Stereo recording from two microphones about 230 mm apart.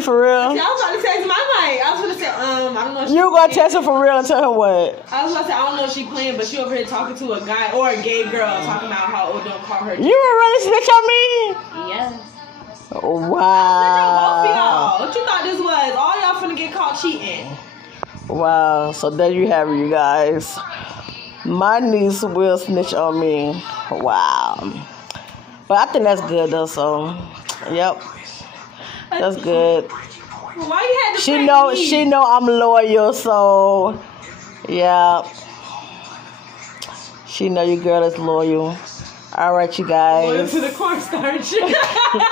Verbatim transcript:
For real? I was about to text my mic. I was going to say, um, I don't know if you going to text her for real and tell her what? I was about to say, I don't know if she playing, but she over here talking to a guy or a gay girl talking about how, oh, don't call her. You were really snitch on me? Yes. Oh, wow. I snitch on both of y'all. What you thought this was? All y'all finna get caught cheating. Wow. So there you have it, you guys. My niece will snitch on me. Wow. But I think that's good, though, so, yep. That's good. Why you had to she know me? She know I'm loyal, so yeah. She know your girl is loyal. All right, you guys. Loyal to the cornstarch.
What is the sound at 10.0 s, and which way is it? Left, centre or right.
Speech, centre.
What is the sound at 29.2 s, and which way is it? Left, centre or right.
A man's voice, centre.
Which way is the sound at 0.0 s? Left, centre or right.
Centre.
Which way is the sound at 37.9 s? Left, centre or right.
Centre.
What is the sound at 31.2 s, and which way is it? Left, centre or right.
A man's voice, centre.